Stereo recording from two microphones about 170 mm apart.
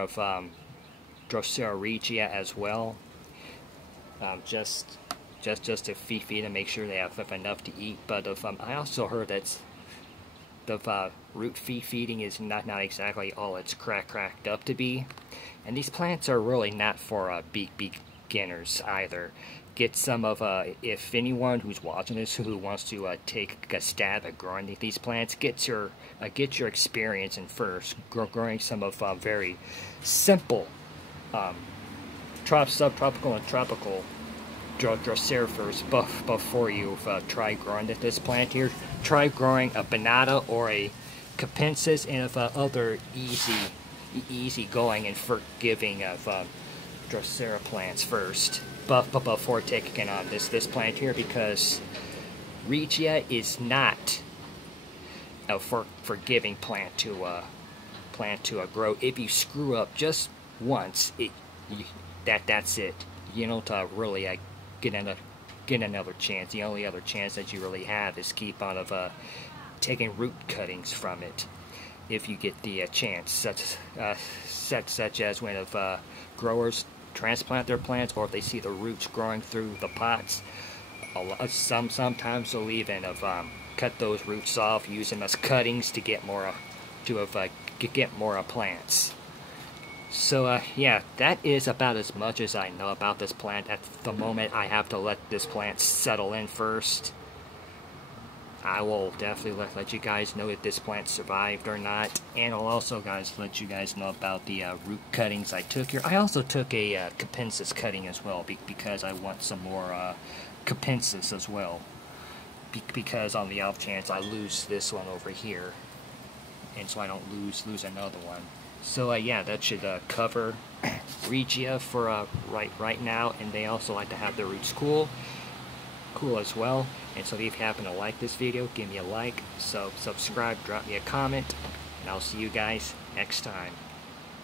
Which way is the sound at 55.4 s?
10° left (ahead or behind).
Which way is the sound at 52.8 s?
5° left (ahead or behind).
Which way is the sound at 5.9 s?
65° left (ahead or behind).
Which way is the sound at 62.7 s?
70° left (ahead or behind).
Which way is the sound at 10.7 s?
10° left (ahead or behind).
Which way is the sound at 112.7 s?
10° left (ahead or behind).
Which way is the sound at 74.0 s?
10° left (ahead or behind).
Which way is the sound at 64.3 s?
70° left (ahead or behind).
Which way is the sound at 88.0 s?
10° left (ahead or behind).